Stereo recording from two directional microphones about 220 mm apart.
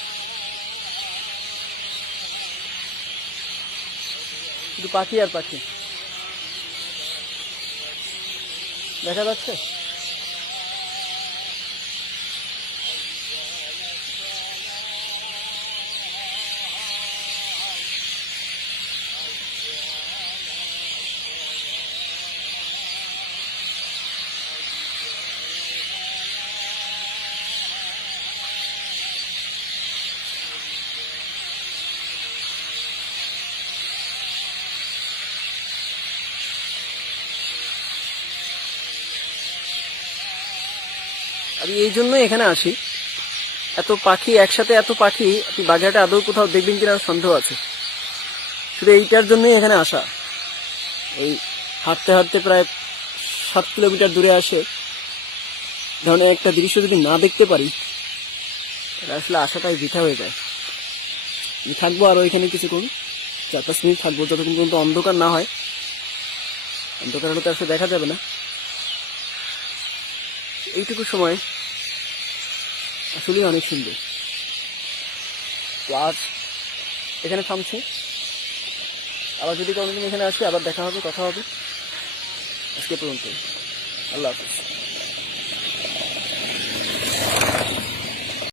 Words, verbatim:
শুধু পাখি আর পাখি দেখা যাচ্ছে। আমি এই জন্যই এখানে আসি, এত পাখি একসাথে, এত পাখি আপনি বাগেরহাটে আদৌ কোথাও দেখবেন কিনা সন্দেহ আছে। শুধু এইটার জন্যই এখানে আসা। এই হাঁটতে হাঁটতে প্রায় সাত কিলোমিটার দূরে আসে ধরনের একটা দৃশ্য যদি না দেখতে পারি তাহলে আসলে আসাটাই বৃথা হয়ে যায়। আমি থাকবো আরও এখানে কিছুক্ষণ, চার পাঁচ মিনিট থাকবো, যতক্ষণ পর্যন্ত অন্ধকার না হয়। অন্ধকার হলে তো আসলে দেখা যাবে না। এইটুকু সময় আসলেই অনেক সুন্দর। তো আজ এখানে থামছি, আবার যদি কোনোদিন এখানে আসি আবার দেখা হবে, কথা হবে। আজকে পর্যন্ত আল্লাহ হাফেজ।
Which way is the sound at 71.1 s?
Centre (ahead or behind).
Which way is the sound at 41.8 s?
Centre (ahead or behind).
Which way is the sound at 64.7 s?
15° left (ahead or behind).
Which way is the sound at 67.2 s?
15° left (ahead or behind).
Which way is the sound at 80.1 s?
Centre (ahead or behind).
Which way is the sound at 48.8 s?
10° left (ahead or behind).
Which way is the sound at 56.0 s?
25° left (ahead or behind).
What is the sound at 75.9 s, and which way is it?
Speech, 5° left (ahead or behind).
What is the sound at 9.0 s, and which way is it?
Speech, centre (ahead or behind).